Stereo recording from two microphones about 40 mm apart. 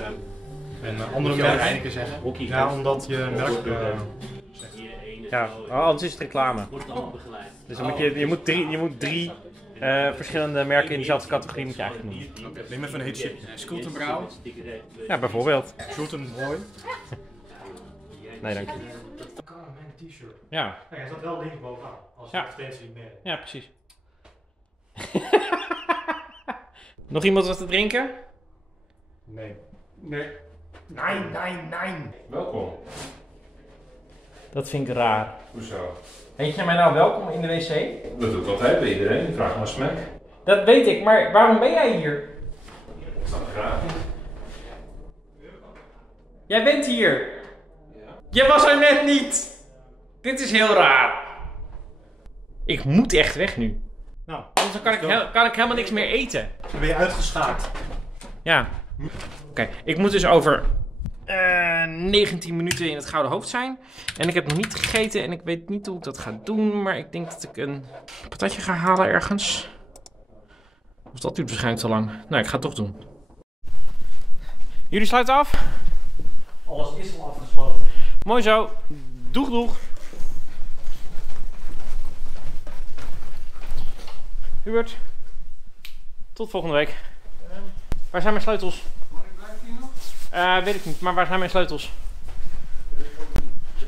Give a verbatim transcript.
En uh, andere merken Heineken zeggen? Hockey, ja, omdat je merk... Uh, ja, anders is het reclame. Dus dan moet je, je moet drie, je moet drie uh, verschillende merken in dezelfde categorie moet je eigenlijk noemen. Okay, neem even een heet chip. Skultenbrouw. Ja, bijvoorbeeld. Skultenbrouw. Nee, dank je. Een t-shirt. Ja. Ja, hij staat wel links bovenaan. Als ja. Advertentie meer. Ja, precies. Nog iemand wat te drinken? Nee. Nee. Nee, nee, nee. Welkom. Dat vind ik raar. Hoezo? Heet jij mij nou welkom in de wc? Dat doe ik altijd bij iedereen. Ik vraag maar smaak. Dat weet ik, maar waarom ben jij hier? Ik snap het graag niet. Jij bent hier. Ja. Jij was er net niet. Dit is heel raar. Ik moet echt weg nu. Nou, anders kan ik, kan ik helemaal niks meer eten. Dan ben je uitgeschaakt. Ja. Oké, okay. Ik moet dus over uh, negentien minuten in het Gouden Hoofd zijn. En ik heb nog niet gegeten en ik weet niet hoe ik dat ga doen. Maar ik denk dat ik een patatje ga halen ergens. Of dat duurt waarschijnlijk te lang. Nou, ik ga het toch doen. Jullie sluiten af? Alles is al afgesloten. Mooi zo. Doeg, doeg. Hubert, tot volgende week. Um, waar zijn mijn sleutels? Maar ik blijf hier nog? Uh, weet ik niet, maar waar zijn mijn sleutels?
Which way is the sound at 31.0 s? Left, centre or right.
Left.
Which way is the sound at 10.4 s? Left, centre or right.
Left.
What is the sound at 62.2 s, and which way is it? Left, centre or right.
Speech, centre.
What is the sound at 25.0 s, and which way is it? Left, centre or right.
Laughter, left.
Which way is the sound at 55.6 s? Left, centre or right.
Centre.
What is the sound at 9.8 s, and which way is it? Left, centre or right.
Speech, left.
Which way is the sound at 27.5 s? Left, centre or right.
Centre.